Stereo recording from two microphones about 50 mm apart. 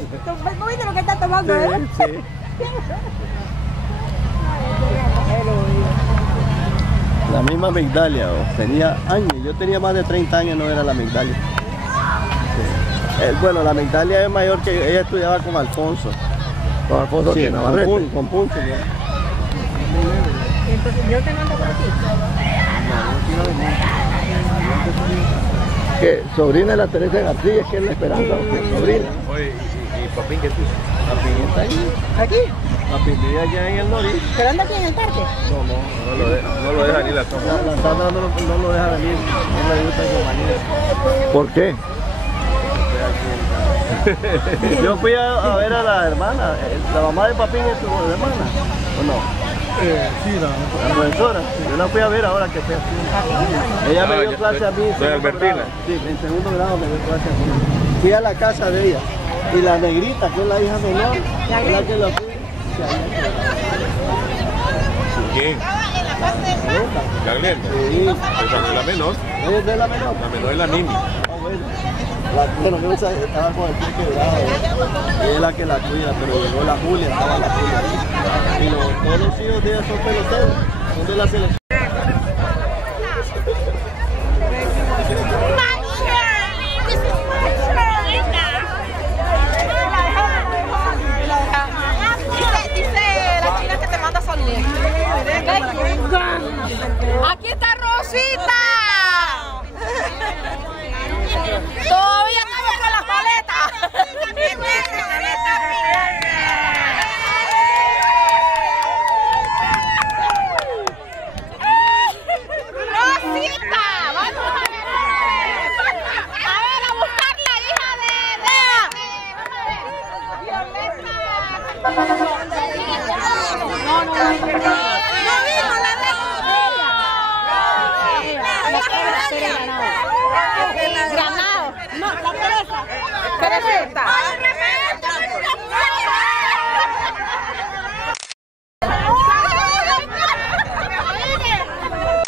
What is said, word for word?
¿No viste lo que está tomando él? Sí, sí. La misma Migdalia, oh. Tenía años, yo tenía más de treinta años, no era la Migdalia. Sí. Eh, bueno, la Migdalia es mayor que ella, estudiaba con Alfonso. ¿Con Alfonso sí, Navarrete? Con, con Punto. ¿No? Entonces, ¿yo te mando por aquí? ¿Qué? ¿Sobrina de la Teresa García? ¿Qué es la Esperanza? ¿O sobrina? Oye, ¿y, y Papín qué tú? Papín está ahí. ¿Aquí? Papín vive allá en el norte. ¿Pero anda aquí en el parque? No, no, no lo deja, no lo deja ni la toma. La Sandra no, no lo deja venir, no le gusta que ¿por qué? Yo fui a, a ver a la hermana, la mamá de Papín es tu hermana, ¿o no? Eh, sí, la, la profesora, yo la fui a ver ahora que fue así. Ella me dio clase a mí en segundo grado. Sí, en segundo grado me dio clase a mí. Fui a la casa de ella. Y la negrita, que es la hija menor, es la que lo fui. ¿Quién? ¿La Glenda? Sí. Esa es la menor. ¿Ella es de la menor? La menor es la Mimi. Ah, bueno. La, bueno, yo estaba con el pie quebrado. Ella es la que la cuida, pero llegó la Julia, estaba la Julia. Y los, todos los hijos de ella son peloteros, son de la selección. Aquí está Rosita. Todavía estamos con las paletas. Rosita, vamos a ver. A ver, a buscar la hija de Lea. No, no, no. Ganado. No, la Teresa. Teresita.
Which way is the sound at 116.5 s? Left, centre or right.
Right.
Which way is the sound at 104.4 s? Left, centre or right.
Centre.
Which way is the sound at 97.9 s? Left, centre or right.
Centre.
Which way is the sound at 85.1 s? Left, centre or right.
Left.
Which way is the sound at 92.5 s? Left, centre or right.
Centre.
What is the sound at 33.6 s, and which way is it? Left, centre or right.
Speech, left.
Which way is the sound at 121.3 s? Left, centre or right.
Left.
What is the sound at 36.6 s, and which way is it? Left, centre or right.
Speech, right.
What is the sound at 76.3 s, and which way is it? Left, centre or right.
Speech, left.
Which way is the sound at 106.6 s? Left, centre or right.
Right.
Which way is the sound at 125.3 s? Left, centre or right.
Centre.